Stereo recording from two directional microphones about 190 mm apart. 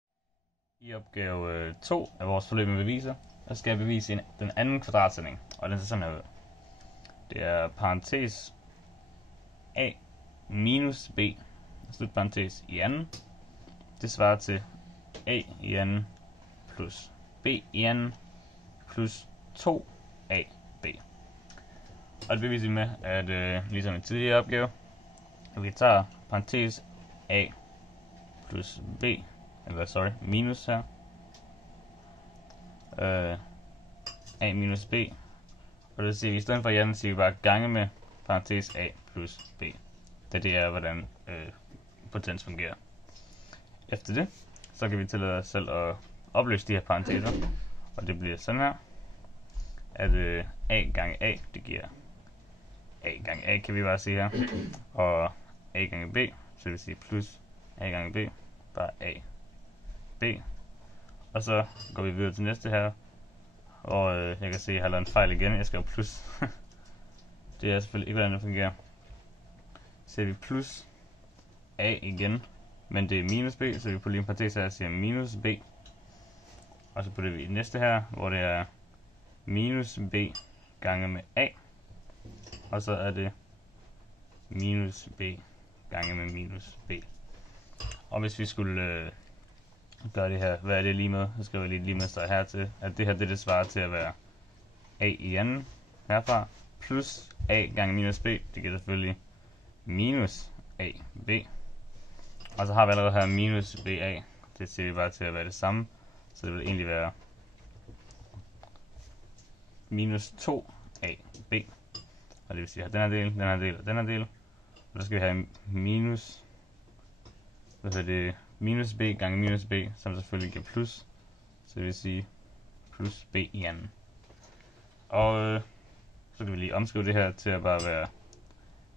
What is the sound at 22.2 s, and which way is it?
Speech, 10° left (ahead or behind).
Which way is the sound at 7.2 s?
25° left (ahead or behind).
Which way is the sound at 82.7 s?
15° left (ahead or behind).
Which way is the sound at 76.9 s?
10° left (ahead or behind).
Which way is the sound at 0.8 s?
20° left (ahead or behind).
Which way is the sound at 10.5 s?
25° left (ahead or behind).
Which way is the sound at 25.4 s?
15° left (ahead or behind).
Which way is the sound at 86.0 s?
15° left (ahead or behind).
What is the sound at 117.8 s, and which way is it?
Speech, 10° left (ahead or behind).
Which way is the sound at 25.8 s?
20° left (ahead or behind).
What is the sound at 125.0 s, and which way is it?
Speech, centre (ahead or behind).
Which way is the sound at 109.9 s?
20° left (ahead or behind).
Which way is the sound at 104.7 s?
15° left (ahead or behind).